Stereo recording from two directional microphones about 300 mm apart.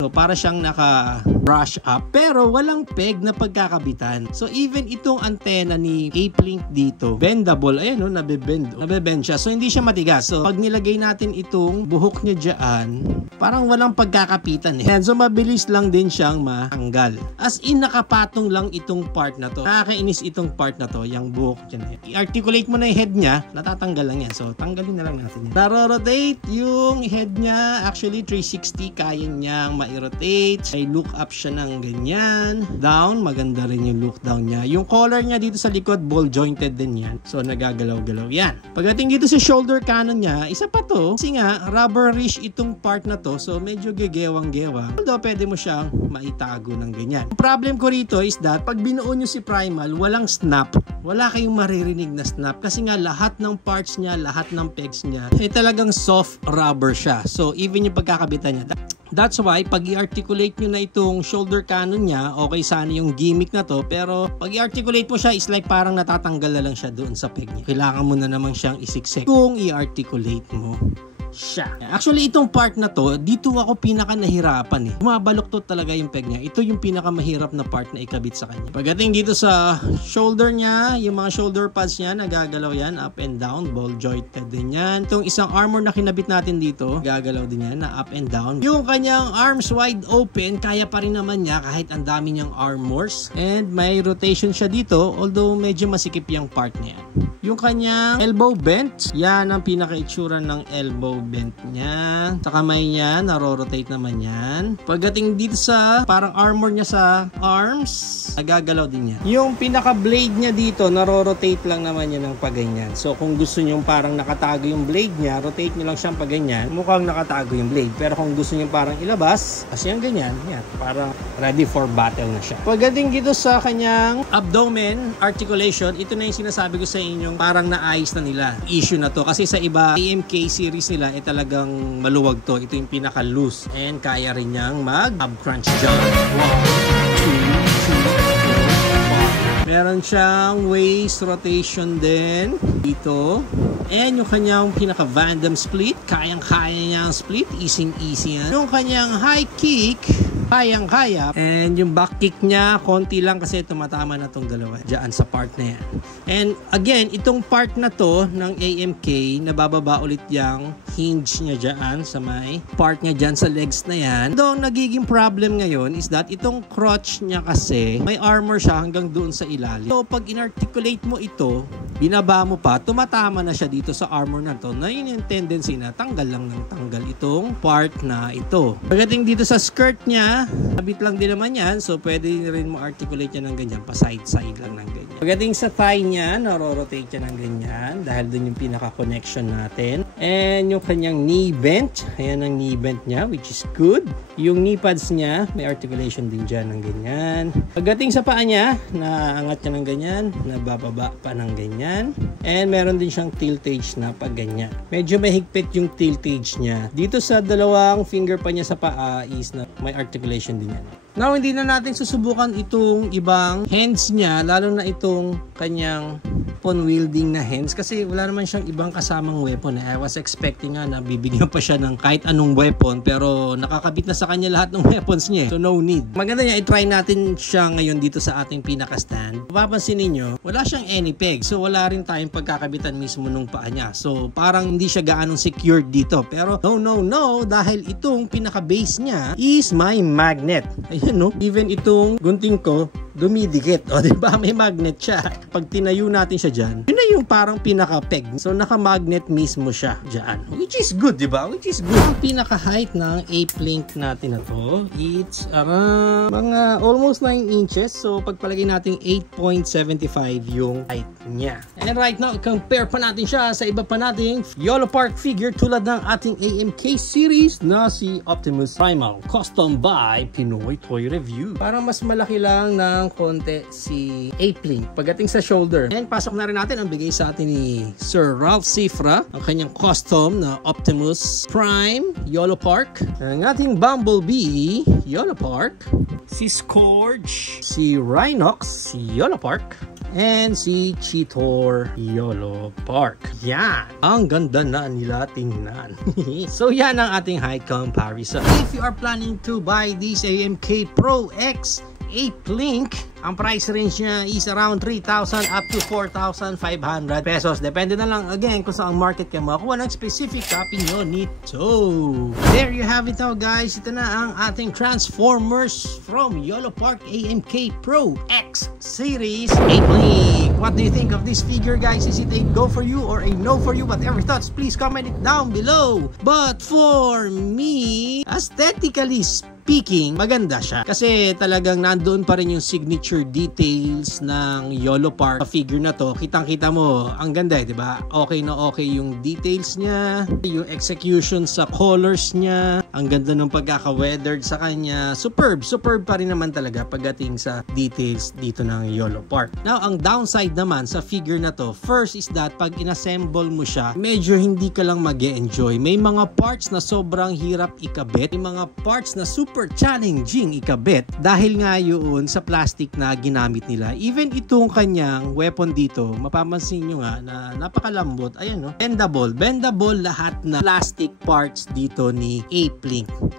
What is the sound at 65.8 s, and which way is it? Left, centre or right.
Speech, right.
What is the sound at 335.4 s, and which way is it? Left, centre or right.
Speech, centre.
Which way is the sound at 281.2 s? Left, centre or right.
Centre.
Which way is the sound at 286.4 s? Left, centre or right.
Right.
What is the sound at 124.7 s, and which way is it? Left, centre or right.
A man's voice, centre.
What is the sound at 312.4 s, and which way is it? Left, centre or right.
Speech, centre.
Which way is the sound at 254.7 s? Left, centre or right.
Right.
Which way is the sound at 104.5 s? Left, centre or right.
Centre.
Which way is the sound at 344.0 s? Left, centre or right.
Centre.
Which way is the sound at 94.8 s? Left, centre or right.
Right.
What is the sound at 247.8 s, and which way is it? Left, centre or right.
Speech, centre.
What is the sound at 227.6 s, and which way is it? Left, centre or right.
Speech, left.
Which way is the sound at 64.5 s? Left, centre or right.
Centre.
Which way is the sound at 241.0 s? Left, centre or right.
Centre.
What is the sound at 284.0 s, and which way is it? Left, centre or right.
Speech, centre.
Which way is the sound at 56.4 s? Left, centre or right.
Right.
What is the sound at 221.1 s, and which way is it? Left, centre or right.
Speech, centre.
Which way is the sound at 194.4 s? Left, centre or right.
Left.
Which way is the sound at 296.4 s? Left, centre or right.
Centre.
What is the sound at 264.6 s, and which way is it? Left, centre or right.
Speech, centre.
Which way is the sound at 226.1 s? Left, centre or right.
Centre.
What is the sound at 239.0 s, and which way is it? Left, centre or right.
Speech, left.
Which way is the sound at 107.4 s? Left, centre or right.
Left.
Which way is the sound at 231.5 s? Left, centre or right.
Centre.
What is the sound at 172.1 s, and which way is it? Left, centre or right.
Speech, right.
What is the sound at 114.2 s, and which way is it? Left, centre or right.
Speech, centre.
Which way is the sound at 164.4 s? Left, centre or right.
Right.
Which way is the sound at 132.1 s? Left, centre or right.
Right.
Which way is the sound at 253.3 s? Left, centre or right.
Centre.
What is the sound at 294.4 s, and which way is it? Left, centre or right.
Speech, centre.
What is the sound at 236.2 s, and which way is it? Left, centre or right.
Speech, right.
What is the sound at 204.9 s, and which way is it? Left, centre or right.
Speech, left.